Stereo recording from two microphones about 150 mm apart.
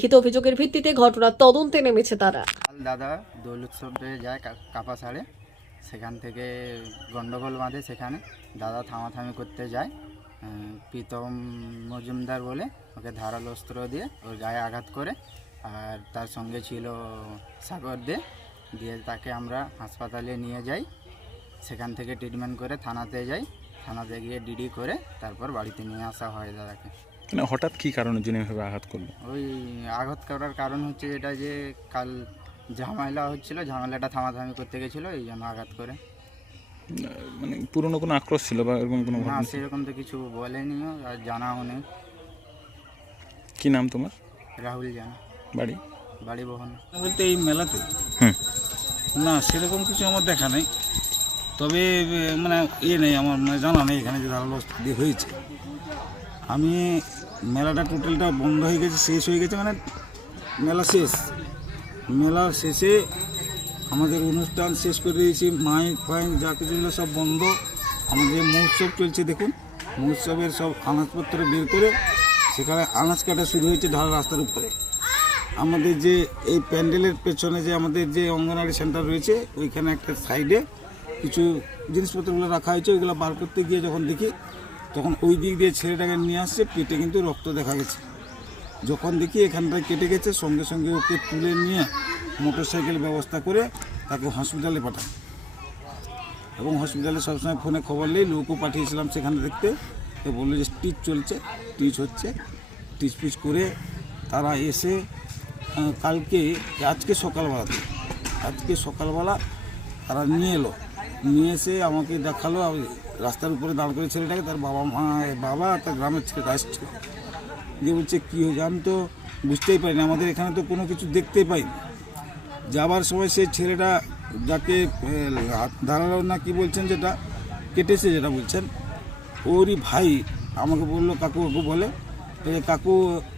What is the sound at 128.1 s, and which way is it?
Speech, 35° right (ahead or behind).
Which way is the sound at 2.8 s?
Centre (ahead or behind).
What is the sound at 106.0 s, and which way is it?
Speech, 35° right (ahead or behind).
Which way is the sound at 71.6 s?
35° right (ahead or behind).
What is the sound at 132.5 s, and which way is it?
Speech, 35° right (ahead or behind).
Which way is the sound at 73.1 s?
30° right (ahead or behind).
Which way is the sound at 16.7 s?
10° left (ahead or behind).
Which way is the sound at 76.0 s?
30° right (ahead or behind).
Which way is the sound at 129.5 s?
5° left (ahead or behind).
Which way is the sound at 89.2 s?
30° right (ahead or behind).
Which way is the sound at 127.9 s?
10° right (ahead or behind).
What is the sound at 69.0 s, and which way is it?
Speech, 35° right (ahead or behind).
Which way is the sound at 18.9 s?
Centre (ahead or behind).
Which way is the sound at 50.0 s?
5° left (ahead or behind).